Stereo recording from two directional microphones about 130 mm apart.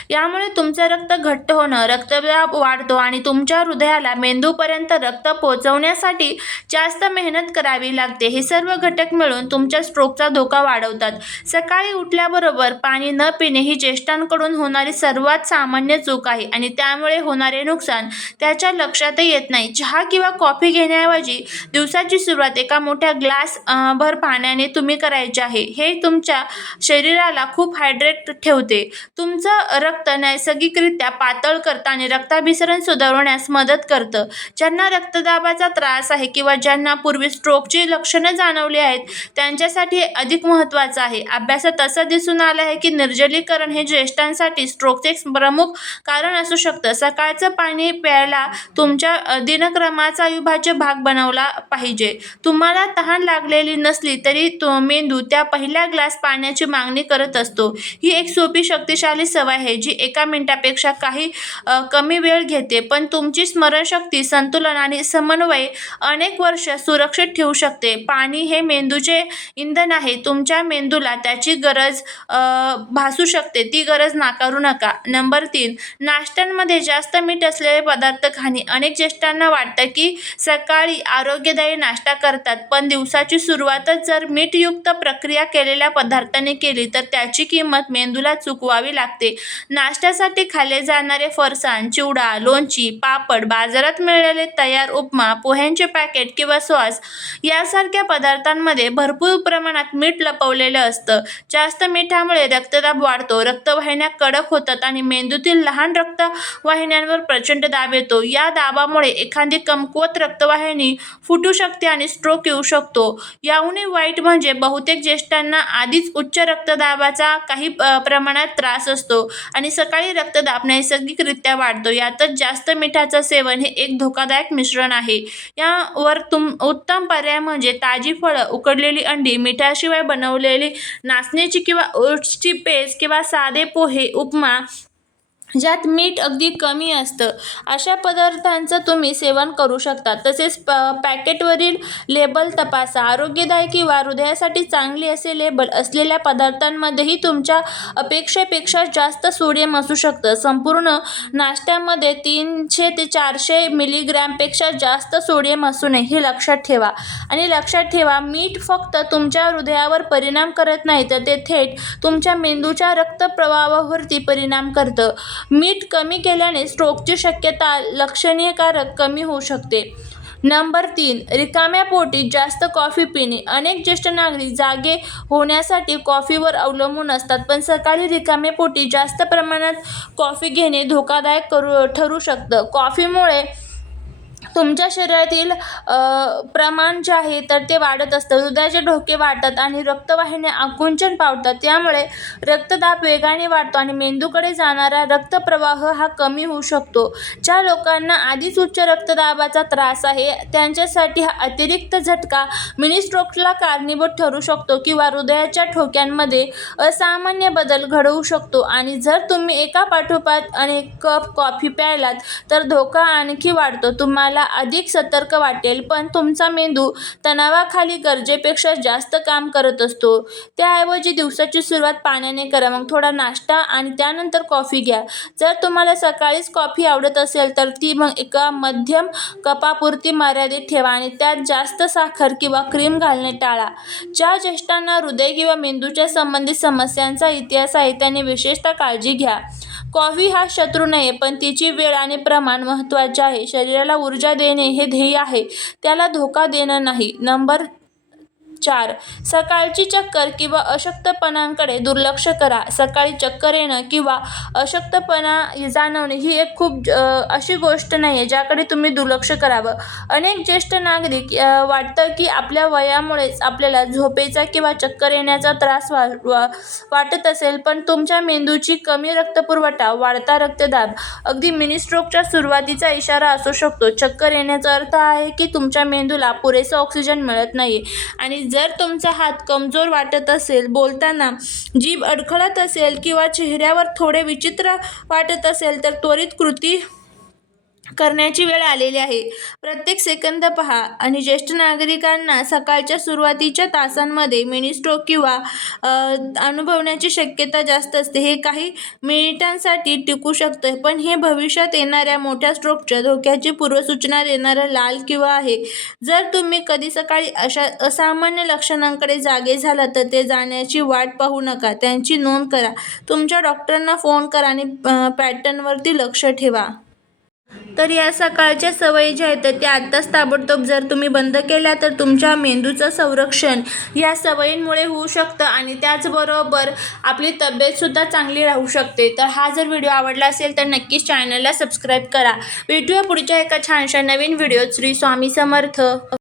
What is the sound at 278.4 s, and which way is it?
A woman's voice, 50° left (ahead or behind).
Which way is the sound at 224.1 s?
30° left (ahead or behind).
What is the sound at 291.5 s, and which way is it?
A woman's voice, 45° left (ahead or behind).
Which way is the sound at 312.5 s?
45° left (ahead or behind).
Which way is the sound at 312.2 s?
30° left (ahead or behind).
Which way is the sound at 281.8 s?
45° left (ahead or behind).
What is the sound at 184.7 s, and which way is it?
A woman's voice, 30° left (ahead or behind).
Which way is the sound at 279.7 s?
65° left (ahead or behind).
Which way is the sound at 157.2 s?
25° left (ahead or behind).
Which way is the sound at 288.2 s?
45° left (ahead or behind).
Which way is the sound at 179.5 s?
20° left (ahead or behind).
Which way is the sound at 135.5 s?
25° left (ahead or behind).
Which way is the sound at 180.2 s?
40° left (ahead or behind).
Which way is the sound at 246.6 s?
35° left (ahead or behind).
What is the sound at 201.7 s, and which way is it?
A woman's voice, 25° left (ahead or behind).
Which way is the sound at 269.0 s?
25° left (ahead or behind).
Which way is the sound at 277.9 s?
65° left (ahead or behind).